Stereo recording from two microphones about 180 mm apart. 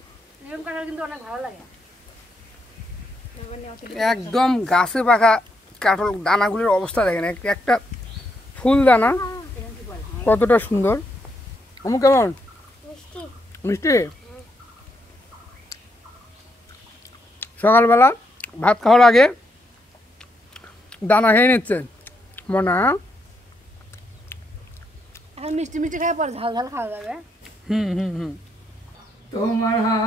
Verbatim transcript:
এরকম কাঁঠাল কিন্তু অনেক ভালো লাগে। একদম গাছে পাকা কাঁঠাল দানাগুলোর অবস্থা দেখেন, একটা ফুল দানা কতটা সুন্দর। আমু কেমন? মিষ্টি মিষ্টি। সকালবেলা ভাত খাওয়ার আগে দানা খেয়ে নিচ্ছেন মনা। মিষ্টি মিষ্টি খাওয়ার পর ঝাল ঝাল খাওয়া যাবে। হুম হুম হুম তোমার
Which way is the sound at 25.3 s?
40° right (ahead or behind).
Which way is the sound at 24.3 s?
15° left (ahead or behind).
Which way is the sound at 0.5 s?
5° right (ahead or behind).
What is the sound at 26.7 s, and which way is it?
Speech, 10° right (ahead or behind).